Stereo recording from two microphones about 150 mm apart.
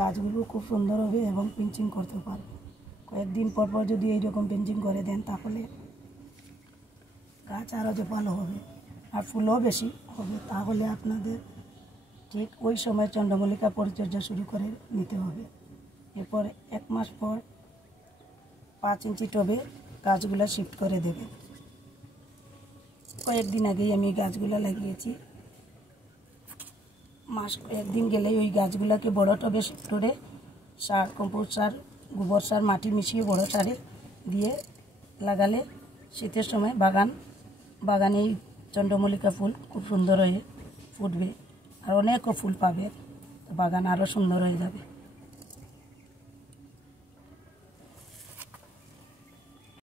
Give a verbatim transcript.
গাছগুলো খুব সুন্দর হবে এবং পিঞ্চিং করতে পারবে। কয়েকদিন পর পর যদি এইরকম পিঞ্চিং করে দেন তাহলে গাছ আরও যে ভালো হবে আর ফুলও বেশি হবে। তাহলে আপনাদের ঠিক ওই সময় চন্দ্রমল্লিকা পরিচর্যা শুরু করে নিতে হবে। এরপর এক মাস পর পাঁচ ইঞ্চি টবে গাছগুলো শিফট করে দেবে। কয়েকদিন আগেই আমি গাছগুলো লাগিয়েছি, মাস কয়েকদিন গেলেই ওই গাছগুলোকে বড় টবে শিফট করে সার, কম্পোস্ট সার, গোবর সার, মাটি মিশিয়ে বড় সারে দিয়ে লাগালে শীতের সময় বাগান বাগানে এই চন্দ্রমল্লিকা ফুল খুব সুন্দর হয়ে ফুটবে আর অনেকও ফুল পাবে, বাগান আরও সুন্দর হয়ে যাবে।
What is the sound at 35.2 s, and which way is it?
Speech, 35° left (ahead or behind).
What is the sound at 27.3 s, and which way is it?
A woman's voice, 35° left (ahead or behind).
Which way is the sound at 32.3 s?
35° left (ahead or behind).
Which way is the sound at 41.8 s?
30° left (ahead or behind).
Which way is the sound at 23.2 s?
45° left (ahead or behind).